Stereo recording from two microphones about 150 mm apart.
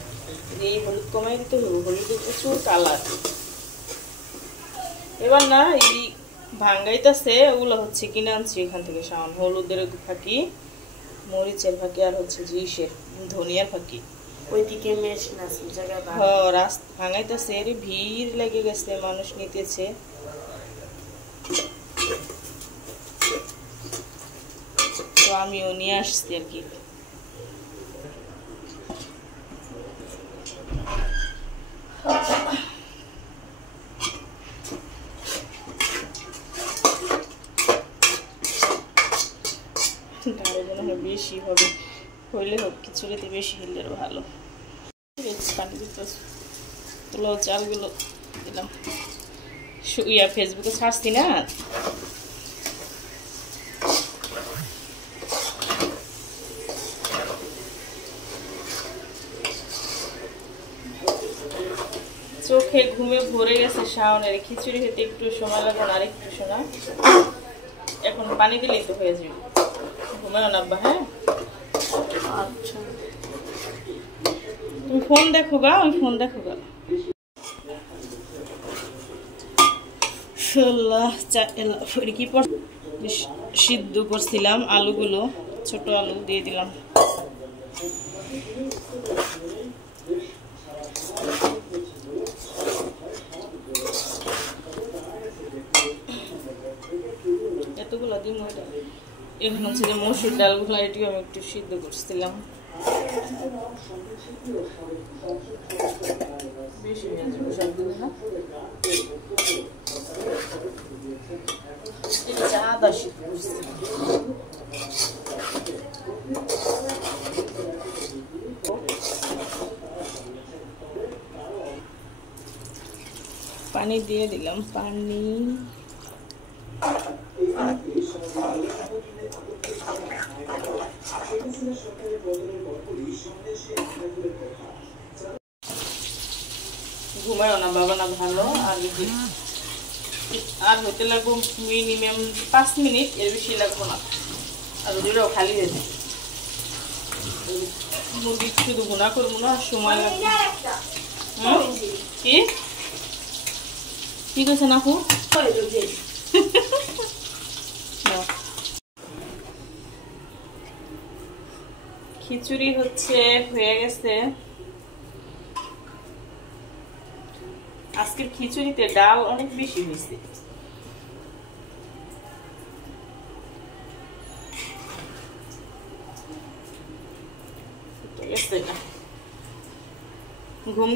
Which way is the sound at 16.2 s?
90° left.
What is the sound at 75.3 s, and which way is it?
Speech, 65° left (ahead or behind).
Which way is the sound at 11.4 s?
90° left.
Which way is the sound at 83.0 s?
75° left (ahead or behind).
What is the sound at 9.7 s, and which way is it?
Speech, 90° left.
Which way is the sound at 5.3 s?
90° left.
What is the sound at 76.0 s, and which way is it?
A woman's voice, 35° left (ahead or behind).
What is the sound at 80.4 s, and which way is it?
Speech, 80° left.